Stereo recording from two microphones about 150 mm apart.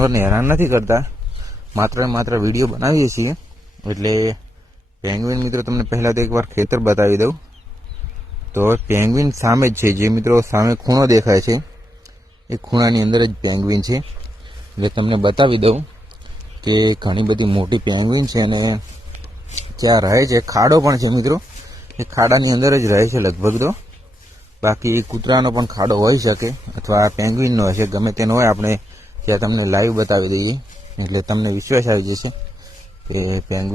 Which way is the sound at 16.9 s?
30° right (ahead or behind).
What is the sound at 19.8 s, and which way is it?
Speech, 25° right (ahead or behind).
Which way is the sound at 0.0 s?
20° right (ahead or behind).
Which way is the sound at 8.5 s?
15° right (ahead or behind).